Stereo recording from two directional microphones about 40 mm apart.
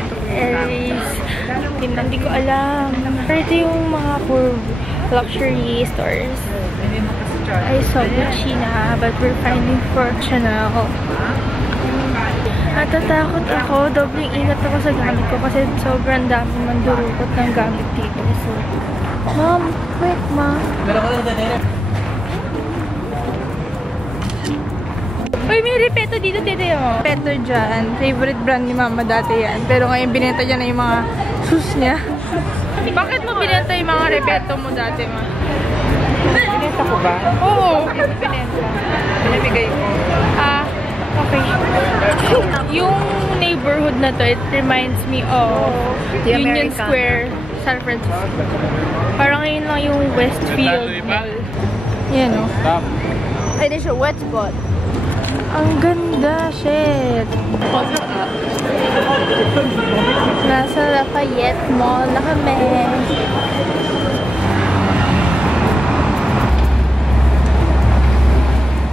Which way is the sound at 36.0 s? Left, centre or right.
Centre.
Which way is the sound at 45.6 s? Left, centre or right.
Centre.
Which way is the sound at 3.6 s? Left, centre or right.
Centre.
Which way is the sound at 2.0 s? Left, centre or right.
Centre.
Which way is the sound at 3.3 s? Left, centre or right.
Centre.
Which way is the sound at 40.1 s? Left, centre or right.
Centre.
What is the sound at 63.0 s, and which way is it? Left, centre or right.
Speech, centre.